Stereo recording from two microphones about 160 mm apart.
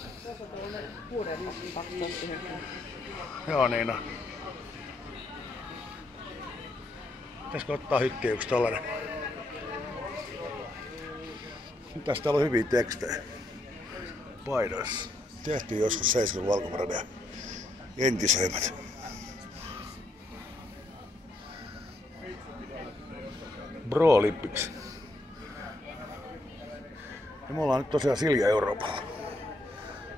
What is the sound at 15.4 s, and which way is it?
Speech, 55° right (ahead or behind).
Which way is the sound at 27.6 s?
25° right (ahead or behind).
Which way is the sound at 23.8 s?
20° right (ahead or behind).